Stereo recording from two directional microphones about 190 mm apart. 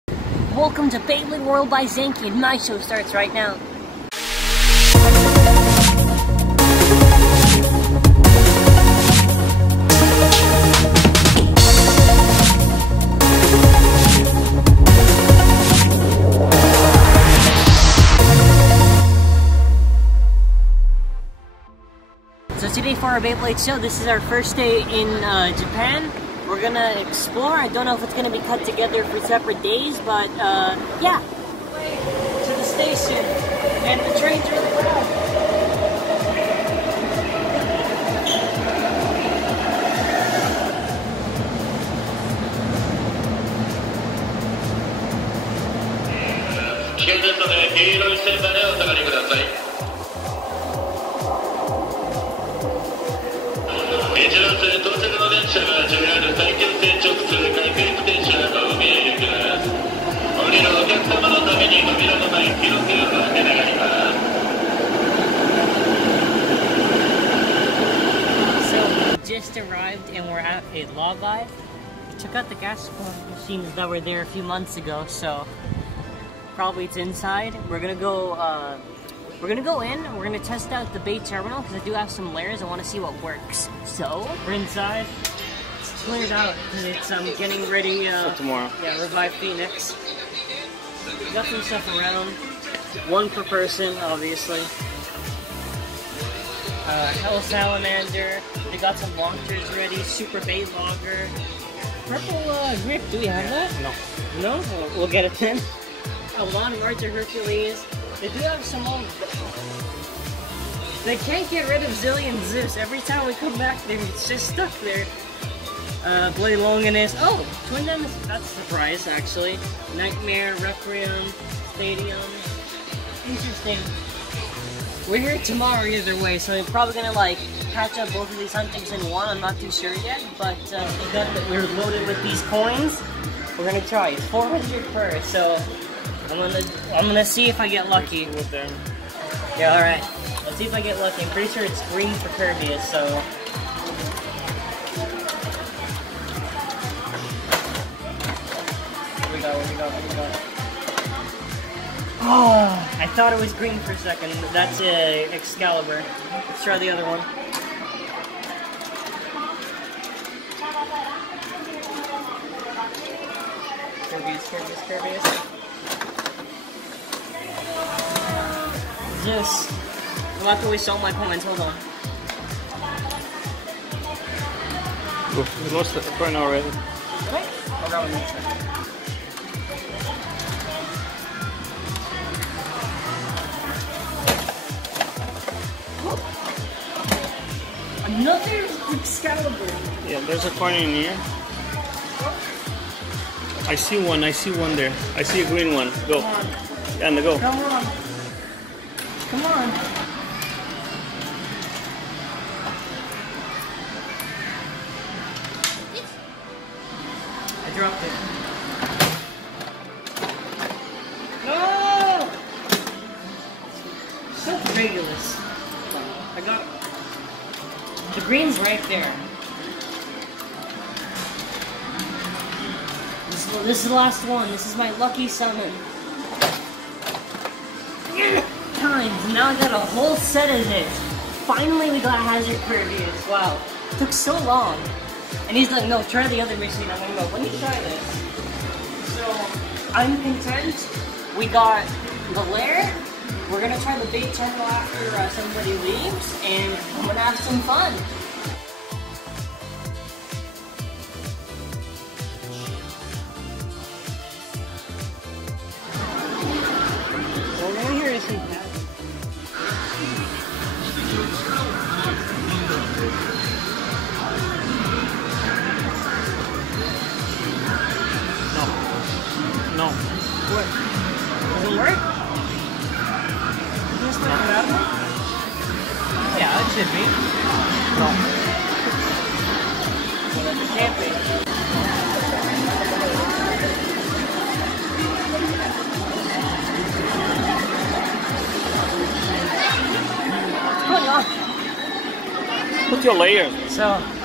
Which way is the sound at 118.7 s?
55° right (ahead or behind).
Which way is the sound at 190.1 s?
Centre (ahead or behind).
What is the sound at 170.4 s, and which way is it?
Speech, 60° right (ahead or behind).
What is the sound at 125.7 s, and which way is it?
Speech, 60° right (ahead or behind).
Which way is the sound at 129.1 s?
Centre (ahead or behind).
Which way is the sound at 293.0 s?
5° right (ahead or behind).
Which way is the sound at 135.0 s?
50° right (ahead or behind).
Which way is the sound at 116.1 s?
65° right (ahead or behind).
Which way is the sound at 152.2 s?
30° right (ahead or behind).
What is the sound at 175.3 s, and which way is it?
Speech, centre (ahead or behind).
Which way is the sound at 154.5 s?
50° right (ahead or behind).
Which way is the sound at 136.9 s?
55° right (ahead or behind).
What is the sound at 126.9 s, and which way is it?
Speech, centre (ahead or behind).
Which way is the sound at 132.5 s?
Centre (ahead or behind).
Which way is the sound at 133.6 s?
15° right (ahead or behind).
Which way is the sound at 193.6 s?
5° right (ahead or behind).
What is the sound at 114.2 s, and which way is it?
Speech, 65° right (ahead or behind).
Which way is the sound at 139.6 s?
55° right (ahead or behind).